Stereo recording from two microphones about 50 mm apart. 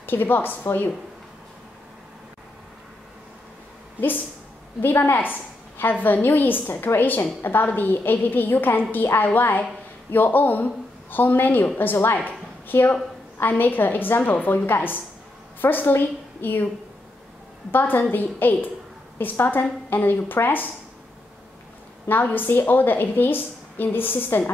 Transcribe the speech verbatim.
T V box for you. This Viva Max have a newest creation about the app. You can D I Y your own home menu as you like. Here I make an example for you guys. Firstly, you button the eight, this button, and you press. Now you see all the apps in this system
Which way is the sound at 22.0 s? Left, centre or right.
Left.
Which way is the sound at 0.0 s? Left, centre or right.
Left.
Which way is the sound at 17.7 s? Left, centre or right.
Left.